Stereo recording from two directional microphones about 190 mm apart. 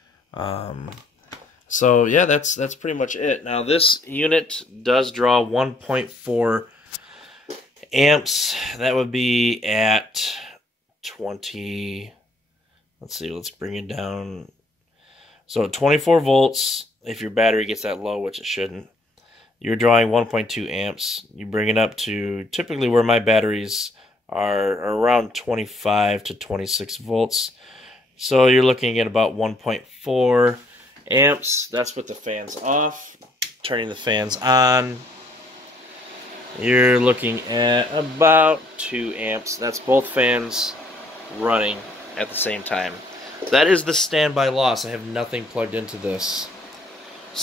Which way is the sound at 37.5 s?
25° right (ahead or behind).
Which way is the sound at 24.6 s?
15° right (ahead or behind).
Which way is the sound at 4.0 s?
10° left (ahead or behind).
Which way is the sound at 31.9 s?
40° right (ahead or behind).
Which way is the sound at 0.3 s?
30° left (ahead or behind).